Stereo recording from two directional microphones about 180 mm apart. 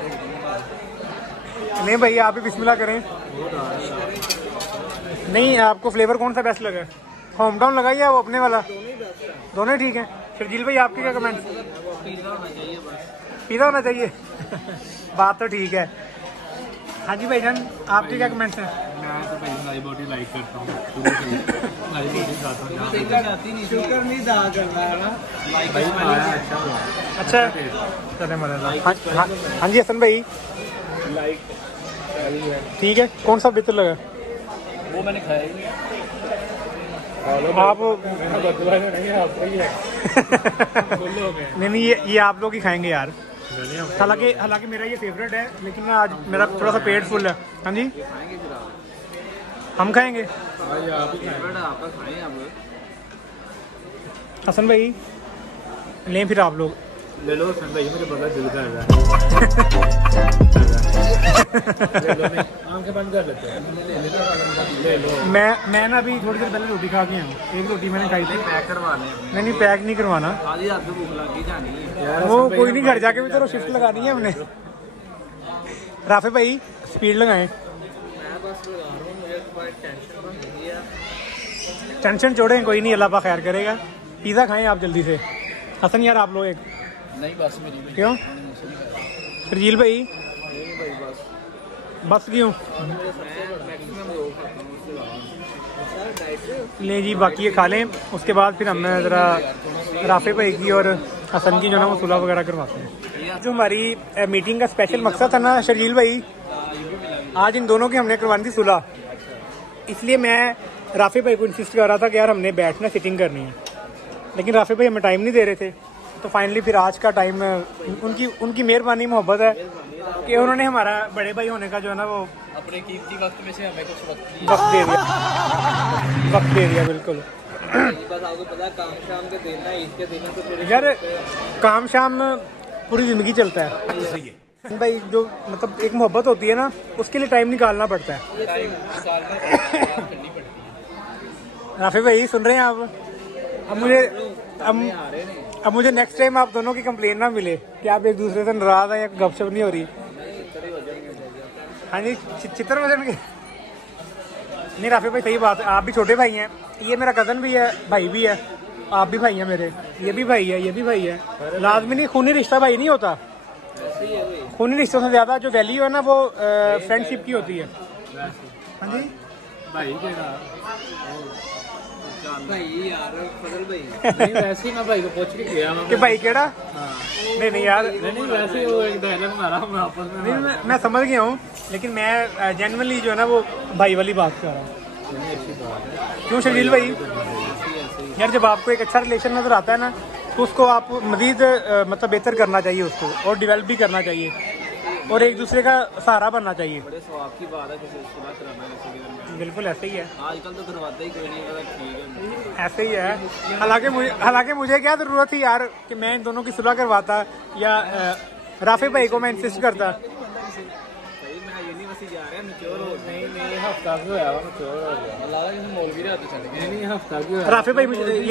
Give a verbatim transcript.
नहीं भैया आप भी बिस्मिल्लाह करें। नहीं आपको फ्लेवर कौन सा बेस्ट लगा? होम टाउन लगा या वो अपने वाला? दोनों ठीक है। शर्जील भाई आपके क्या कमेंट्स? पिज़्ज़ा होना चाहिए बात तो ठीक है। हाँ जी भाईजान आपके क्या कमेंट्स हैं? मैं तो भाई हरी बोटी लाइक करता हूँ, हरी बोटी खाता हूँ। शुक्र नहीं दा करना है ना अच्छा चले मज़ेदार। हाँ जी हसन भाई लाइक ठीक है। कौन सा बेहतर लगा? वो मैंने खाया ही आप नहीं नहीं ये ये आप लोग ही खाएंगे यार। हालांकि हालांकि मेरा ये फेवरेट है लेकिन ना आज मेरा थोड़ा सा पेट फुल है। हाँ जी हम खाएंगे। हसन भाई लें फिर आप लोग ले लो। हसन भाई मुझे बड़ा दिल कर रहा है आंखें बंद कर लेते हैं। ले लो। मैं मैं ना अभी थोड़ी देर पहले रोटी खा के आया। एक रोटी मैंने खाई थी। पैक करवाने नहीं नहीं पैक नहीं करवाना। आधी रात को भूख लगी जानी है वो कोई नहीं घर जाके भी तो शिफ्ट लगानी है हमने। राफे भाई स्पीड लगाएं। टेंशन छोड़ें कोई नहीं अल्लाह पाक खैर करेगा। पिज़्ज़ा खाएं आप जल्दी से। हसन यार आप लोग एक नहीं बस मेरी क्यों? शर्जील भाई बस क्यों ले जी बाकी ये खा लें उसके बाद फिर हम ज़रा राफे भाई की और हसन की जो ना वो सुलह वगैरह करवाते हैं। जो हमारी मीटिंग का स्पेशल मकसद था ना शर्जील भाई आज इन दोनों की हमने करवानी थी सुलह। इसलिए मैं राफे भाई को इंसिस्ट कर रहा था कि यार हमने बैठना सिटिंग करनी है लेकिन राफे भाई हमें टाइम नहीं दे रहे थे। तो फाइनली फिर आज का टाइम उनकी उनकी मेहरबानी मोहब्बत है कि उन्होंने हमारा बड़े भाई होने का जो है ना वो अपने कीमती वक्त में से हमें कुछ वक्त वक्त दे दिया वक्त दे दिया बिल्कुल। बस आपको पता है काम शाम के देना है इसके देना तो फिर यार काम शाम पूरी जिंदगी चलता है भाई। जो मतलब एक मोहब्बत होती है ना उसके लिए टाइम निकालना पड़ता है। राफे भाई सुन रहे हैं आप? अब मुझे अब अब मुझे नेक्स्ट टाइम आप दोनों की कंप्लेन ना मिले कि आप एक दूसरे से नाराज है या गपशप नहीं हो रही। हाँ जी चित्र वजन के नहीं राफे भाई सही बात है। आप भी छोटे भाई हैं। ये मेरा कज़न भी है भाई भी है। आप भी भाई हैं मेरे। ये भी भाई है ये भी भाई है। लाजमी नहीं खूनी रिश्ता भाई नहीं होता। खूनी रिश्तों से ज्यादा जो वैल्यू है ना वो फ्रेंडशिप की होती है। हाँ जी भाई भाई यार फजल भाई नहीं वैसे ही मैं भाई को पूछ के गया मैं कि भाई केड़ा नहीं नहीं यार नहीं नहीं वैसे वो एक डायलॉग मारा मैं आपस में नहीं मैं, मैं समझ गया हूँ लेकिन मैं जेन्युइनली जो है ना वो भाई वाली बात कर रहा हूँ। क्यों शर्जील भाई? यार जब आपको एक अच्छा रिलेशन नजर आता है ना तो उसको आप मजीद मतलब बेहतर करना चाहिए उसको और डेवलप भी करना चाहिए और एक दूसरे का सहारा बनना चाहिए। बड़े स्वाब की बात है बिल्कुल ऐसे ही है। आजकल तो करवाता ही कोई नहीं ठीक है ऐसे ही है। हालांकि मुझे हालांकि मुझे क्या जरूरत थी यार कि मैं इन दोनों की सुलह करवाता या राफे भाई को मैं इंसिस्ट करता। राफे भाई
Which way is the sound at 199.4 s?
10° left (ahead or behind).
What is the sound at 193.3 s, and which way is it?
A man's voice, 30° left (ahead or behind).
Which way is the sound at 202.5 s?
10° left (ahead or behind).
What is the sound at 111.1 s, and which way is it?
Speech, 5° right (ahead or behind).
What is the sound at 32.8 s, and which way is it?
Speech, 25° left (ahead or behind).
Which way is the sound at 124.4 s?
Centre (ahead or behind).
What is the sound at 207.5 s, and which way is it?
A man's voice, 30° left (ahead or behind).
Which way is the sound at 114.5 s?
5° left (ahead or behind).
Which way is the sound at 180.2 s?
10° right (ahead or behind).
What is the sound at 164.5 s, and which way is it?
A man's voice, 10° left (ahead or behind).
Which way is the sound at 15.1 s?
10° left (ahead or behind).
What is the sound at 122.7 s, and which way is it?
Speech, 55° left (ahead or behind).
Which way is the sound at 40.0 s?
10° left (ahead or behind).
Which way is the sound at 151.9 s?
5° left (ahead or behind).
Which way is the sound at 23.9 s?
55° left (ahead or behind).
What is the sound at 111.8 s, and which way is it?
Speech, 10° left (ahead or behind).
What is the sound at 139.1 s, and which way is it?
Speech, 60° left (ahead or behind).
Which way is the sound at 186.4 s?
Centre (ahead or behind).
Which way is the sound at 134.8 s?
20° left (ahead or behind).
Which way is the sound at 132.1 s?
30° left (ahead or behind).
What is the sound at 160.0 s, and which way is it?
A man's voice, 10° left (ahead or behind).